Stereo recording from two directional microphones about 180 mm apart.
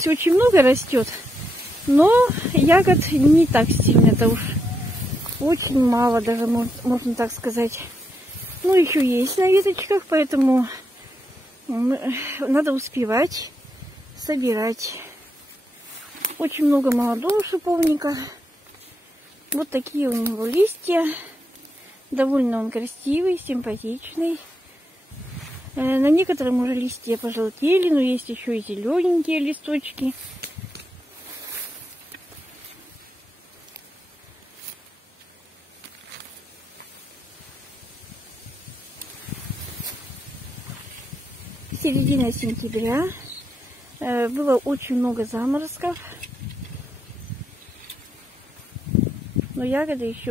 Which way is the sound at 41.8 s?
15° right (ahead or behind).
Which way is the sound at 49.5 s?
10° right (ahead or behind).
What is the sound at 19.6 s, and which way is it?
Speech, 15° right (ahead or behind).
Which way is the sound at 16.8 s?
15° right (ahead or behind).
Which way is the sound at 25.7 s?
10° right (ahead or behind).